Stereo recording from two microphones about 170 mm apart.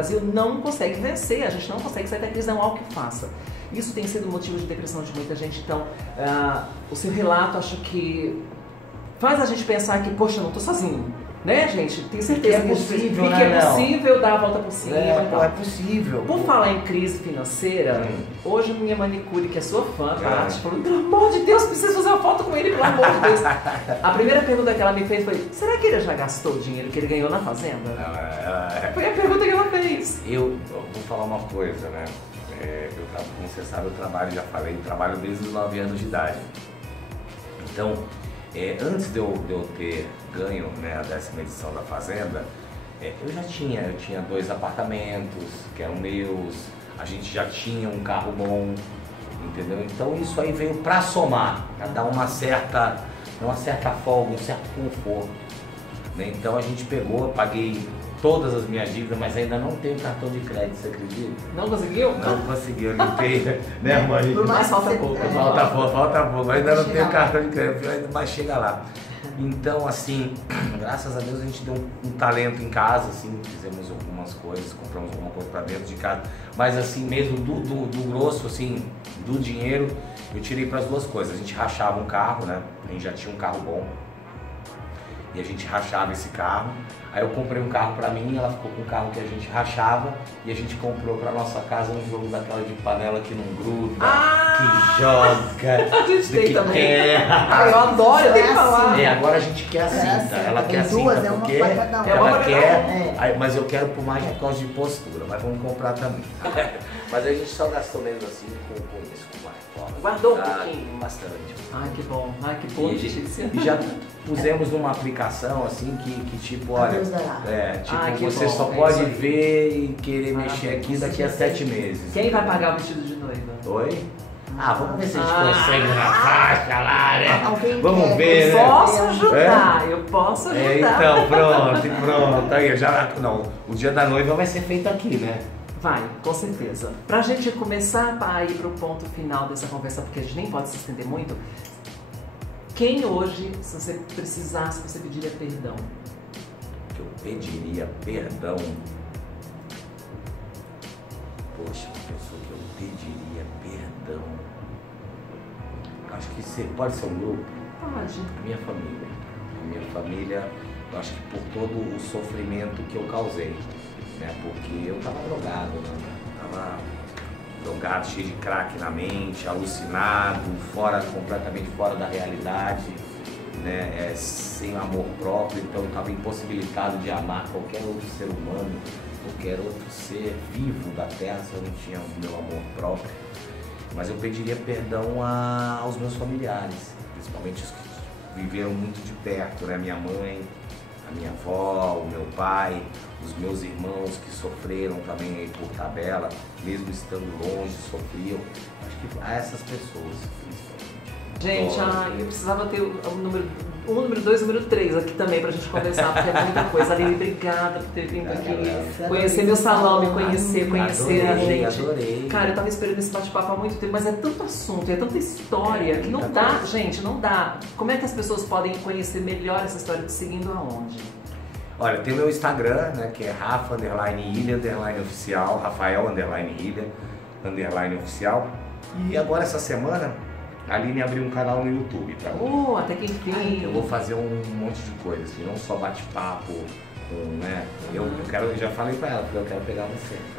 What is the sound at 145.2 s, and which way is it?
Speech, centre (ahead or behind).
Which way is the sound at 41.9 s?
Centre (ahead or behind).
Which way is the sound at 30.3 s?
Centre (ahead or behind).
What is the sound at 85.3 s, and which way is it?
Speech, centre (ahead or behind).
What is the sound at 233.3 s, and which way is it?
Speech, 20° left (ahead or behind).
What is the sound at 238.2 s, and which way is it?
Speech, centre (ahead or behind).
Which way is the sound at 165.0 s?
Centre (ahead or behind).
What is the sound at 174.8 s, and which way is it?
Speech, centre (ahead or behind).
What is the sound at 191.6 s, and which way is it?
Speech, centre (ahead or behind).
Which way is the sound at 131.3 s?
Centre (ahead or behind).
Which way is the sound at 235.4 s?
Centre (ahead or behind).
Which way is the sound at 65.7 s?
Centre (ahead or behind).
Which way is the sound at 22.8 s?
Centre (ahead or behind).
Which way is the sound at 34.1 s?
Centre (ahead or behind).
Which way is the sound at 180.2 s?
Centre (ahead or behind).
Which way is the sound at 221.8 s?
Centre (ahead or behind).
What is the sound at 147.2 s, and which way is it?
Speech, centre (ahead or behind).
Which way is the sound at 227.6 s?
Centre (ahead or behind).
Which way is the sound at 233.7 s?
Centre (ahead or behind).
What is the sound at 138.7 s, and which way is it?
Speech, centre (ahead or behind).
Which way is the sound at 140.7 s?
Centre (ahead or behind).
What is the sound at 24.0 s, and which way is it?
A woman's voice, 20° left (ahead or behind).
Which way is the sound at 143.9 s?
15° left (ahead or behind).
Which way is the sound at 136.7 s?
20° left (ahead or behind).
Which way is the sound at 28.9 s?
20° left (ahead or behind).